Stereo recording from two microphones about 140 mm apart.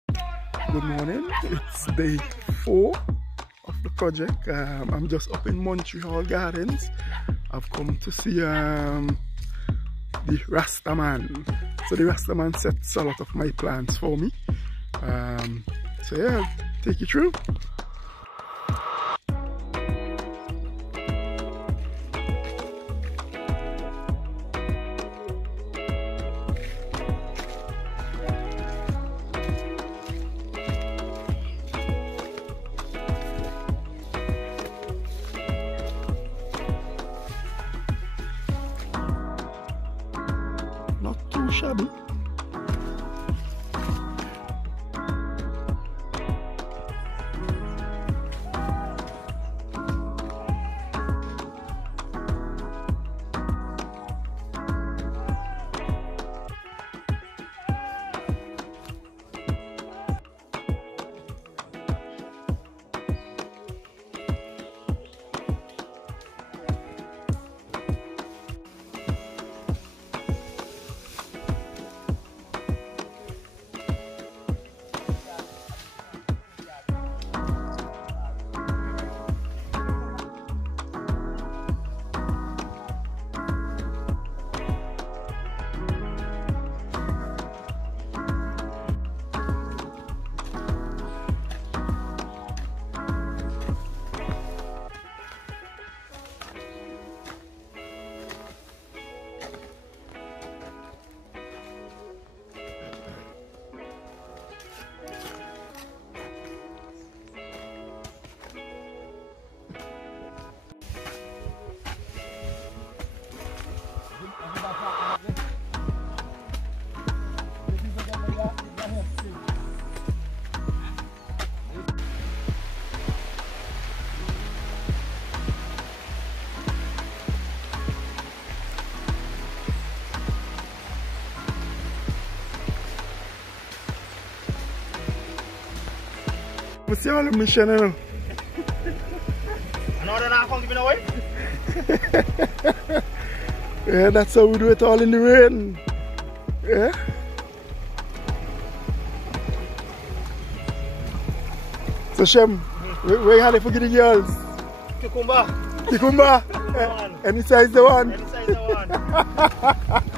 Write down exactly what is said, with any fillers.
Good morning, it's day four of the project. Um, I'm just up in Montreal Gardens. I've come to see um, the Rastaman. So the Rastaman sets a lot of my plants for me. Um, so yeah, I'll take you through. Not too shabby. What's your mission? I know they're not going to give it away. Yeah, that's how we do it all in the rain. Yeah. So Shem, mm-hmm. where, where you had it for the girls? Cucumber. Cucumber? Any size the one? Any size the one.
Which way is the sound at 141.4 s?
20° left (ahead or behind).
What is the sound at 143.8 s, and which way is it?
Speech, 20° left (ahead or behind).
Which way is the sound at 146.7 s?
20° left (ahead or behind).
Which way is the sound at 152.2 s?
25° left (ahead or behind).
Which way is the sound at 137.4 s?
15° left (ahead or behind).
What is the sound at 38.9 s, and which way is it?
Music, centre (ahead or behind).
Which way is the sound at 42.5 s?
Centre (ahead or behind).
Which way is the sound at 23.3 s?
Centre (ahead or behind).